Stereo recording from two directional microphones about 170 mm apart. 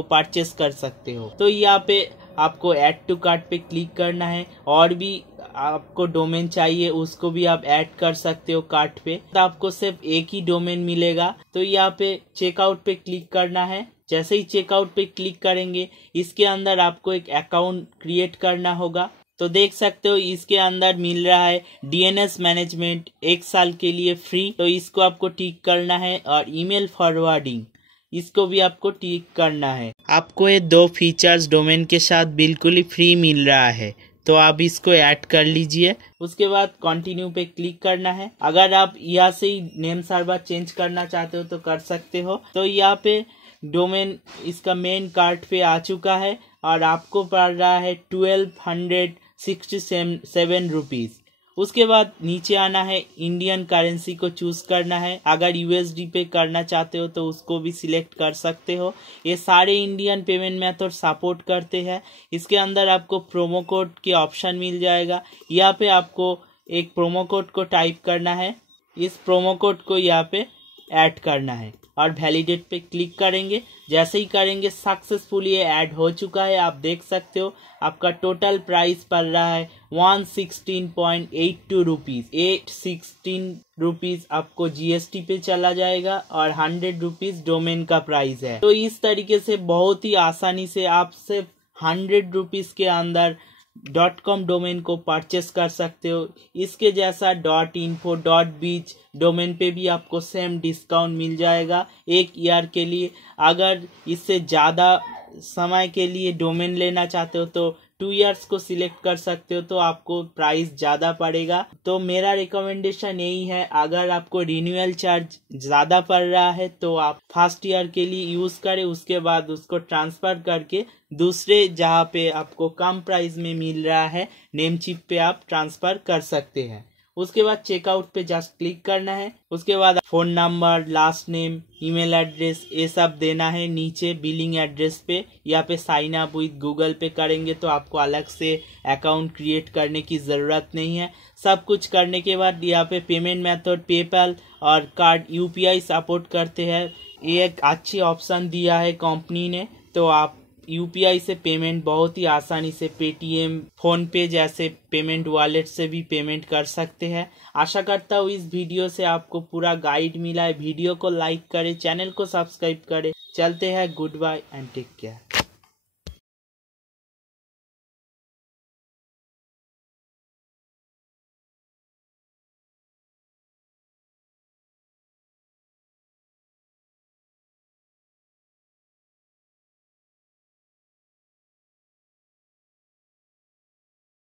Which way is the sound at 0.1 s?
35° right (ahead or behind).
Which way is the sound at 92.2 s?
35° right (ahead or behind).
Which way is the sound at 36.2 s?
35° right (ahead or behind).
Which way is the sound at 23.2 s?
35° right (ahead or behind).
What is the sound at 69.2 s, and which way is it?
Speech, 35° right (ahead or behind).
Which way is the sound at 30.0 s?
60° right (ahead or behind).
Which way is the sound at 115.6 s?
40° right (ahead or behind).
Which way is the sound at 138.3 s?
45° right (ahead or behind).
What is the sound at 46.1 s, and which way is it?
Speech, 35° right (ahead or behind).